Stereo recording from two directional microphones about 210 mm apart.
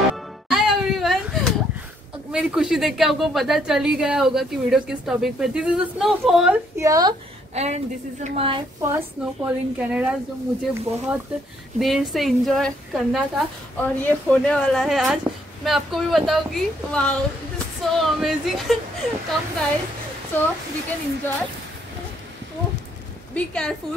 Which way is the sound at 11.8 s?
Centre (ahead or behind).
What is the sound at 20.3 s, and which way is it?
A woman's voice, 10° left (ahead or behind).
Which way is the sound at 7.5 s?
35° right (ahead or behind).